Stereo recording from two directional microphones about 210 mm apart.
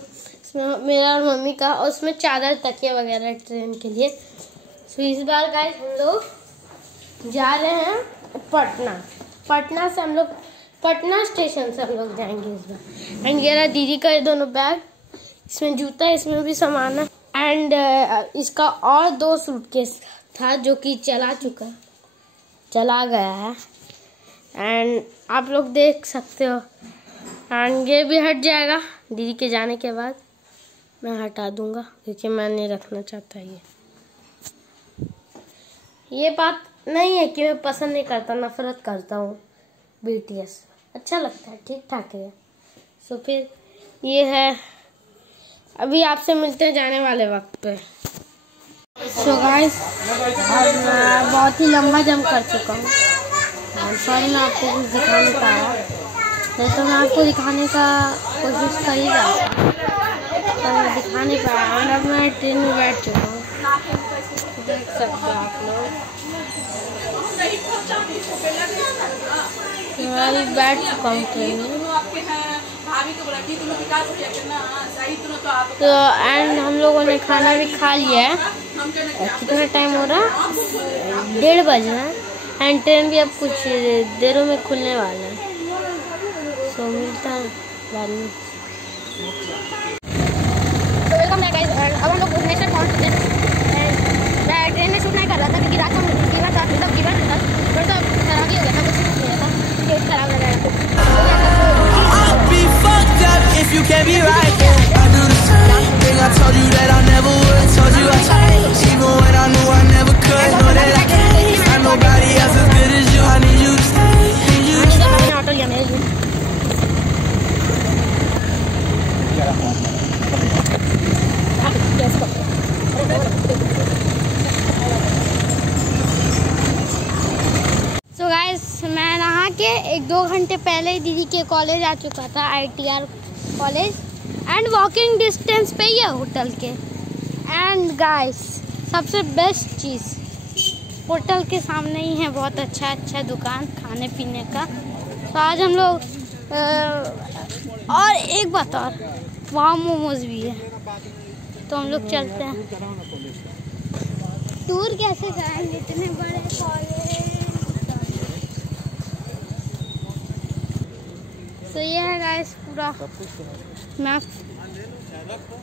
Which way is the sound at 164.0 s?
30° right (ahead or behind).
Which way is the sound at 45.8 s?
10° right (ahead or behind).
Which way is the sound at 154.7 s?
20° left (ahead or behind).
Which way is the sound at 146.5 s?
15° right (ahead or behind).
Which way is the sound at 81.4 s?
10° right (ahead or behind).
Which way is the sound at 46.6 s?
40° right (ahead or behind).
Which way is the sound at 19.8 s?
30° right (ahead or behind).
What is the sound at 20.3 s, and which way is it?
Speech, 50° right (ahead or behind).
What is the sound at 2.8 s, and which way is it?
Speech, 45° right (ahead or behind).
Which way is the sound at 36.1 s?
10° right (ahead or behind).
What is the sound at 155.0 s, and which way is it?
A child's voice, 30° left (ahead or behind).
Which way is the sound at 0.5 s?
25° right (ahead or behind).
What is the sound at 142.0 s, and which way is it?
Speech, centre (ahead or behind).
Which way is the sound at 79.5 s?
10° right (ahead or behind).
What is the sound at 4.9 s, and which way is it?
A woman's voice, 35° right (ahead or behind).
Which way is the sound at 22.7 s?
20° right (ahead or behind).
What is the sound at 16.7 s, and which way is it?
A woman's voice, centre (ahead or behind).